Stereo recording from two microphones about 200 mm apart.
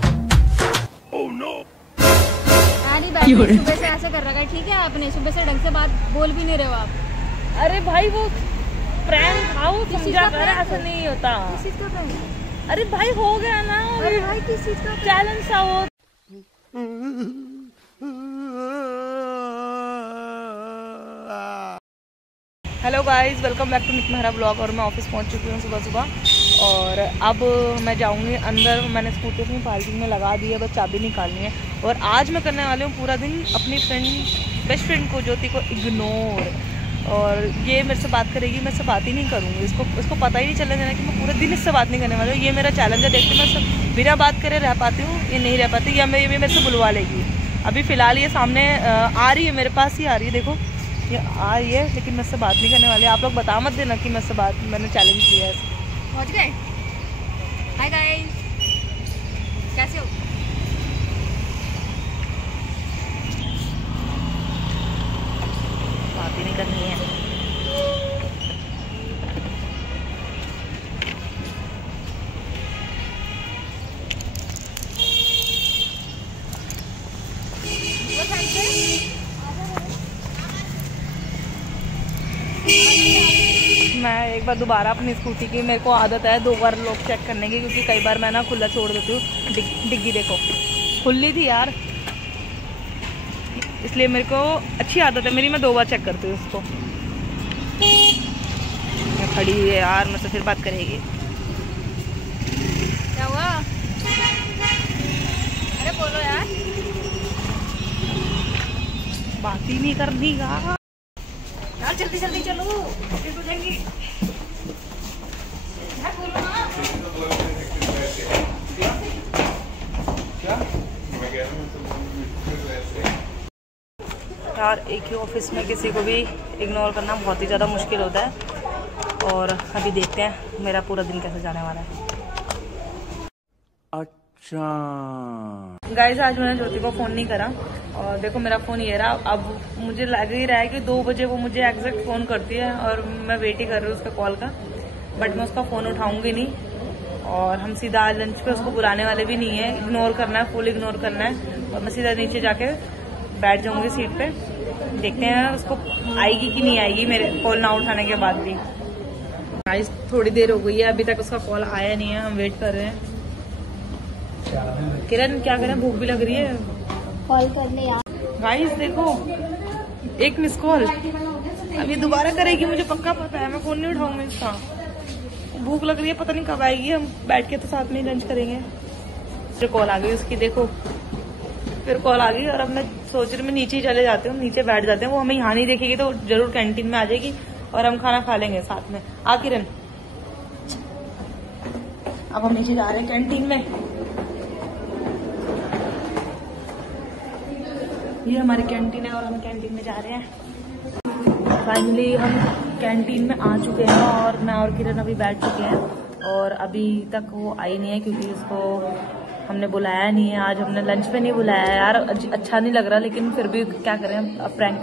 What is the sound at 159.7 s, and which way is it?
Speech, centre (ahead or behind).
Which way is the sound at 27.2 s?
Centre (ahead or behind).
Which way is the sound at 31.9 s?
5° right (ahead or behind).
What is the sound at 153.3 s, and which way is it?
A woman's voice, 5° left (ahead or behind).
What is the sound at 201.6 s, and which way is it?
A woman's voice, centre (ahead or behind).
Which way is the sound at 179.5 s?
Centre (ahead or behind).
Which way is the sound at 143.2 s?
5° left (ahead or behind).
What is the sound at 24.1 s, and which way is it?
Speech, centre (ahead or behind).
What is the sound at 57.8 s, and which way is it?
Speech, 35° left (ahead or behind).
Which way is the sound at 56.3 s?
40° left (ahead or behind).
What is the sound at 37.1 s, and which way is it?
Speech, 5° right (ahead or behind).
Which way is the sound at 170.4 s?
Centre (ahead or behind).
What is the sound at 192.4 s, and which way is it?
A woman's voice, 25° left (ahead or behind).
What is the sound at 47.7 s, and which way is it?
Speech, centre (ahead or behind).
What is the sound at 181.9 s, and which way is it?
A woman's voice, 5° left (ahead or behind).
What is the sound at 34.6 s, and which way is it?
Speech, centre (ahead or behind).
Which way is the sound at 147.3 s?
Centre (ahead or behind).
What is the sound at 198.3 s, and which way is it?
A woman's voice, 10° right (ahead or behind).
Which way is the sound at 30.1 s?
20° right (ahead or behind).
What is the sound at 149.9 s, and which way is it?
A woman's voice, 5° left (ahead or behind).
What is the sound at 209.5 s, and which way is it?
A woman's voice, centre (ahead or behind).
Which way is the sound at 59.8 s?
20° left (ahead or behind).